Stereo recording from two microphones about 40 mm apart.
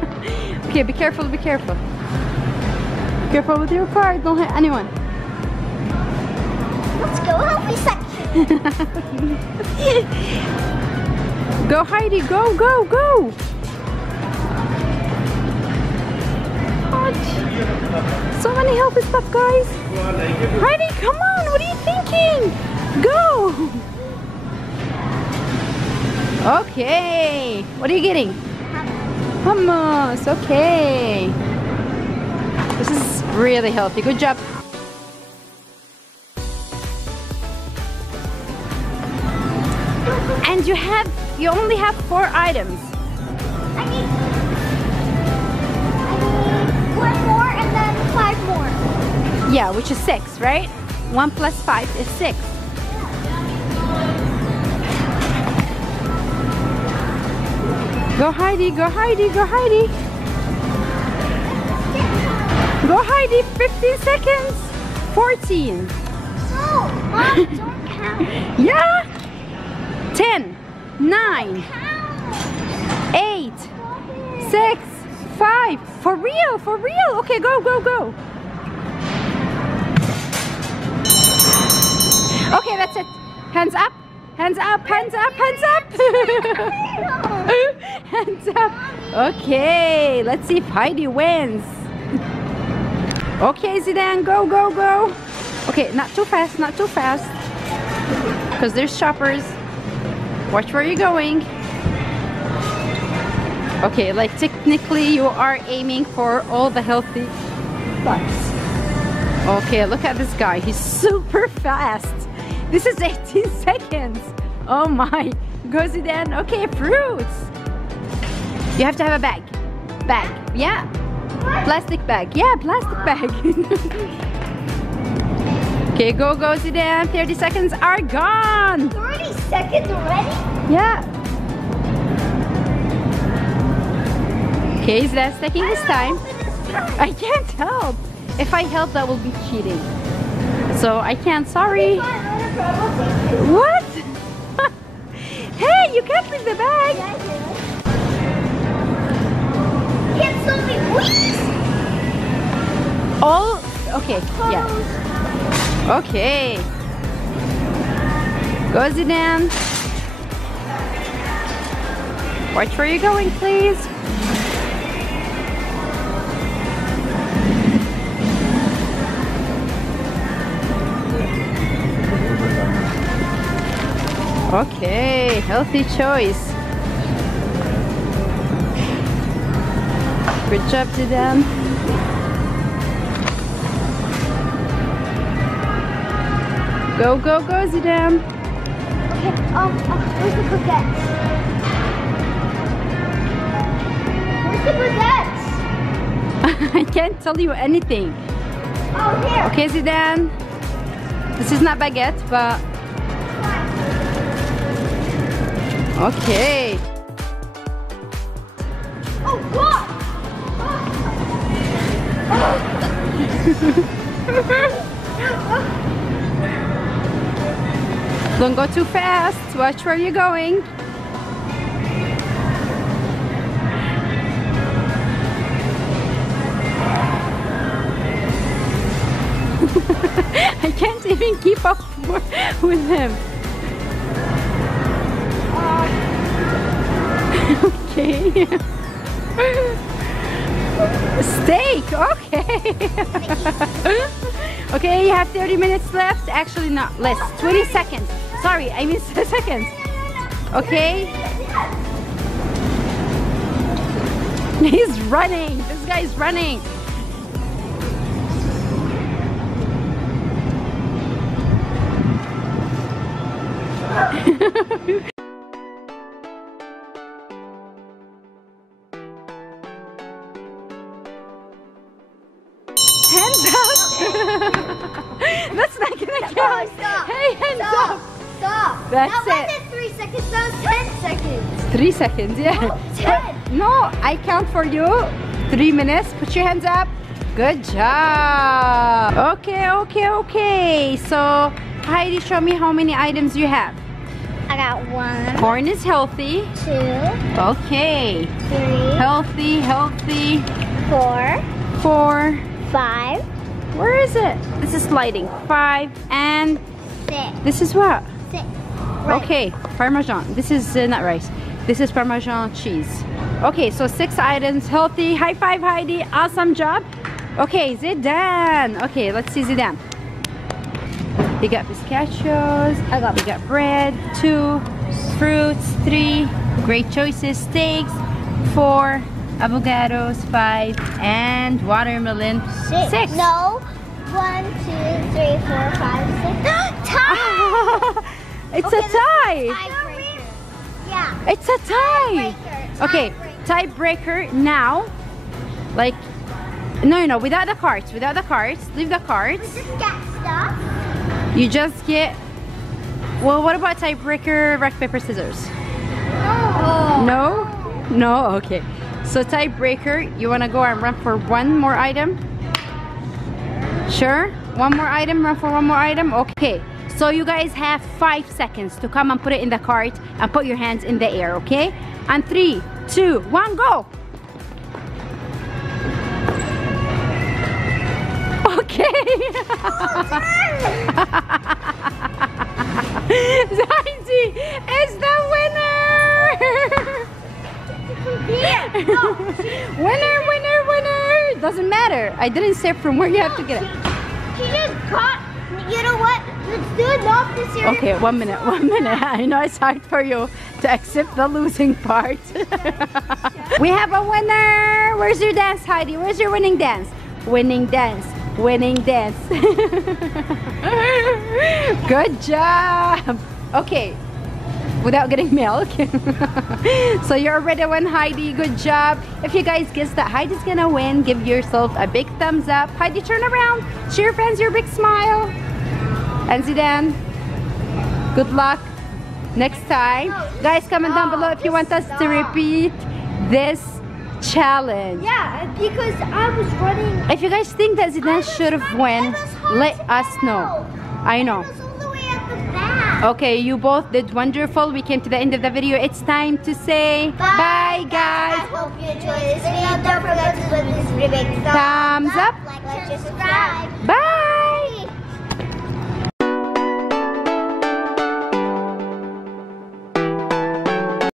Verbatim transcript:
Okay, be careful, be careful. Be careful with your car, don't hit anyone. Let's go help me section. Go Heidi, go, go, go. So many healthy stuff, guys. Heidi, come on, what are you thinking? Go. Okay, what are you getting? Hummus, okay. This is really healthy, good job. And you have, you only have four items. I need, I need one more and then five more. Yeah, which is six, right? One plus five is six. Go Heidi, go Heidi, go Heidi. Go Heidi, fifteen seconds. fourteen. No, Mom, don't count. Yeah. ten, nine, eight, six, five. For real, for real. Okay, go, go, go. Okay, that's it. Hands up, hands up, hands up, hands up. Hands up. Okay, let's see if Heidi wins. Okay, Zidane, go, go, go. Okay, not too fast, not too fast. Because there's shoppers. Watch where you're going. Okay, like technically you are aiming for all the healthy spots. Okay, look at this guy. He's super fast. This is eighteen seconds. Oh my. Go Zidane. Okay, fruits. You have to have a bag. Bag. Yeah. Plastic bag. Yeah, plastic bag. Okay, go, go Zidane. thirty seconds are gone. thirty seconds already? Yeah. Okay, Zidane's taking his time. I can't help. If I help, that will be cheating. So I can't, sorry. What? Hey, you can't leave the bag. Yeah, I do. Can't stop me, please. All, okay, yeah. Okay. Go Zidane. Watch where you're going, please. Okay, healthy choice. Good job, Zidane. Go, go, go, Zidane. Okay, um, um, where's the baguettes? Where's the baguettes? I can't tell you anything. Oh, here. Okay, Zidane. This is not baguette, but... Okay. Oh, what? Don't go too fast. Watch where you're going. I can't even keep up with him. Okay. Steak, okay. Okay, you have thirty minutes left. Actually, not less. twenty seconds. Sorry, I missed the seconds. Okay. He's running. This guy's running. Hands up! That's not gonna count. Oh, stop. Hey, hands stop. up! Stop! That's now, it. Now I three seconds, now ten seconds. Three seconds, yeah. No, ten. No, I count for you. Three minutes. Put your hands up. Good job. Okay, okay, okay. So, Heidi, show me how many items you have. I got one. Corn is healthy. Two. Okay. Three. Healthy, healthy. Four. Four. Five. Where is it? This is sliding. Five and six. This is what? Six. Rice. Okay, Parmesan. This is uh, not rice. This is Parmesan cheese. Okay, so six items, healthy. High five, Heidi. Awesome job. Okay, Zidane. Okay, let's see Zidane. You got pistachios. I got. You got bread. Two. Fruits. Three. Great choices. Steaks. Four. Avocados, five, and watermelon, six. six. No, one, two, three, four, five, six. Tie! It's okay, a tie. Tiebreaker. Yeah. It's a tie. Tiebreaker. Okay, tiebreaker now. Like, no, no, without the cards. Without the cards. Leave the cards. We just get stuff. You just get. Well, what about tiebreaker? Rock, paper, scissors. No. No. No. Okay. So tiebreaker, you want to go and run for one more item? Sure? One more item, run for one more item? Okay. So you guys have five seconds to come and put it in the cart and put your hands in the air, okay? And three, two, one, go! Okay. Zaidi is the winner! Yeah. No. Winner, winner, winner! Doesn't matter. I didn't say from where you no, have to get it. She, she just got. You know what? Let's do it off the series. Okay, one minute, one minute. I know it's hard for you to accept the losing part. We have a winner. Where's your dance, Heidi? Where's your winning dance? Winning dance. Winning dance. Good job. Okay. Without getting milk. So you're already won, Heidi. Good job. If you guys guess that Heidi's gonna win, give yourself a big thumbs up. Heidi, turn around. Show your friends your big smile. And Zidane, good luck next time. No, guys, comment down below if you want us stop. to repeat this challenge. Yeah, because I was running. If you guys think that Zidane should have won, let us know. I know. Okay, you both did wonderful. We came to the end of the video. It's time to say bye, bye guys. I hope you enjoyed this video. Don't forget to give this video a big thumbs up, like, share, subscribe. Bye.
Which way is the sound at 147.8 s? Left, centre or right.
Centre.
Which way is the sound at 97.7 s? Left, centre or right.
Centre.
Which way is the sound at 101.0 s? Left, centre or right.
Centre.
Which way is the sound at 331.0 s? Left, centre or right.
Centre.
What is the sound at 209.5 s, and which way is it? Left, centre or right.
Music, centre.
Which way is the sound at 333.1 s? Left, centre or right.
Centre.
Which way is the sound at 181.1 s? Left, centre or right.
Centre.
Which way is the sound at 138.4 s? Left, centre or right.
Centre.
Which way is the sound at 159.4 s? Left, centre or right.
Centre.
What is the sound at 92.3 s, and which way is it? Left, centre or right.
Vehicle, centre.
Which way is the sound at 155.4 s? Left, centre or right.
Centre.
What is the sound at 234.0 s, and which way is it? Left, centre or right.
Music, centre.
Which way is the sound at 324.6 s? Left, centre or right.
Left.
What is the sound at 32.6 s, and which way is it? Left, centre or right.
Speech, centre.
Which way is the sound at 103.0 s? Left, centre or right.
Centre.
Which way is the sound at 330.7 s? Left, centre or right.
Centre.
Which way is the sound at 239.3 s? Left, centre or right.
Centre.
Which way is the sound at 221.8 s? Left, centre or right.
Centre.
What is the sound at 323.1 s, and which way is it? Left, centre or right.
Speech, centre.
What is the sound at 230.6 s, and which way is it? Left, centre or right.
Speech, centre.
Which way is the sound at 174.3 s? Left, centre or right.
Centre.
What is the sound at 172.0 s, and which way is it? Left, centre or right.
Music, centre.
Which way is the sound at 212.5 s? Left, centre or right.
Centre.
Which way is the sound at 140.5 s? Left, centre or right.
Centre.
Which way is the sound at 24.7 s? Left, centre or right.
Centre.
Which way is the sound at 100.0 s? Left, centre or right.
Centre.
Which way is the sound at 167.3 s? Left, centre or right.
Centre.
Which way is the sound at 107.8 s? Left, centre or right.
Centre.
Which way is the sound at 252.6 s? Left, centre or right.
Centre.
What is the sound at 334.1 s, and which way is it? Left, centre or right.
Speech, centre.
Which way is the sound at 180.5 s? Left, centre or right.
Centre.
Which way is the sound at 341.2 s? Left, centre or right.
Centre.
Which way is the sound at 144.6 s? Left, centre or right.
Centre.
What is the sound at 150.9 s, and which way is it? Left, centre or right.
Cat, centre.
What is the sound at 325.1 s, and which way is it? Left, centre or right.
Speech, centre.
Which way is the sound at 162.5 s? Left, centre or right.
Centre.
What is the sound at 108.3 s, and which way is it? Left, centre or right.
Speech, centre.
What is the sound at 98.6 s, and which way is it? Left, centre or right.
Speech, centre.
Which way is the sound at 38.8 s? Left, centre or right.
Centre.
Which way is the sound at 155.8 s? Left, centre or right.
Centre.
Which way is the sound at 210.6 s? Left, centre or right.
Centre.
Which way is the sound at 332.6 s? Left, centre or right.
Centre.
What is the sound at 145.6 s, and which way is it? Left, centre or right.
Speech, centre.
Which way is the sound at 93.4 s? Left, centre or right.
Centre.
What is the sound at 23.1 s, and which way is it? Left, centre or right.
Music, centre.